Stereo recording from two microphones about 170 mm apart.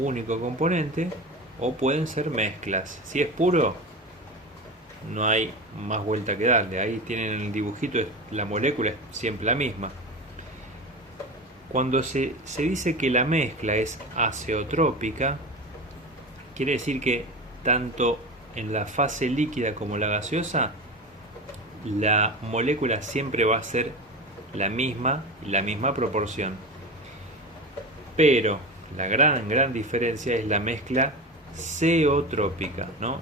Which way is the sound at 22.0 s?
45° right (ahead or behind).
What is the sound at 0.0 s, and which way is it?
Speech, 45° right (ahead or behind).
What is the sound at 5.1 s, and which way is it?
Speech, 45° right (ahead or behind).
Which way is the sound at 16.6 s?
45° right (ahead or behind).